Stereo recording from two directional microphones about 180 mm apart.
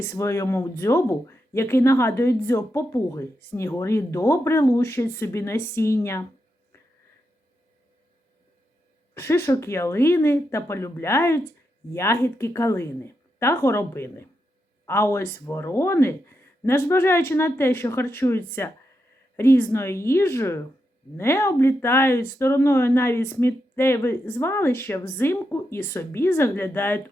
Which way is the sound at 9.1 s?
15° left (ahead or behind).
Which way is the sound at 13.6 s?
15° left (ahead or behind).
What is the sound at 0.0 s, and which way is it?
Speech, 15° left (ahead or behind).